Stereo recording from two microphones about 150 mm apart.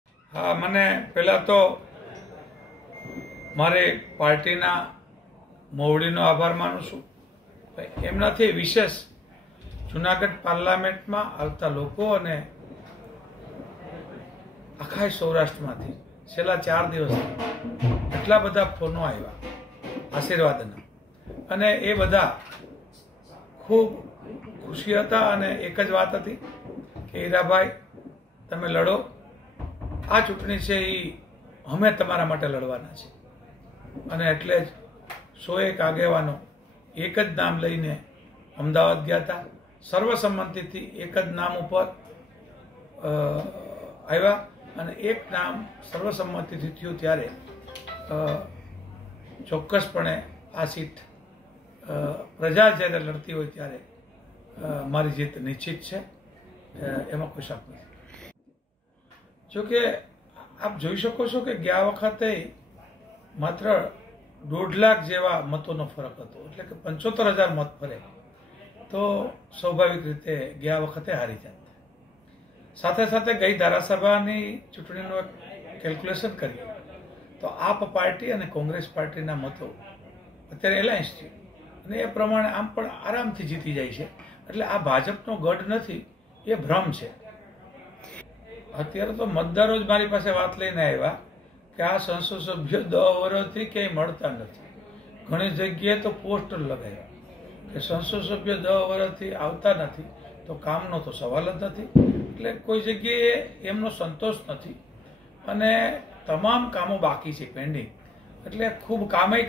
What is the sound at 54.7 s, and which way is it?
Speech, 10° left (ahead or behind).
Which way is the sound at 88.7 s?
10° left (ahead or behind).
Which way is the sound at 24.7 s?
10° left (ahead or behind).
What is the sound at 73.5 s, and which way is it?
Speech, 30° left (ahead or behind).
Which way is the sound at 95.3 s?
10° left (ahead or behind).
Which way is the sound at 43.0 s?
10° left (ahead or behind).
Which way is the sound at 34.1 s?
10° left (ahead or behind).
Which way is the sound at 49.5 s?
10° left (ahead or behind).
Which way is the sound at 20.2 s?
10° left (ahead or behind).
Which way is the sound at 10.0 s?
10° left (ahead or behind).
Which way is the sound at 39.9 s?
10° left (ahead or behind).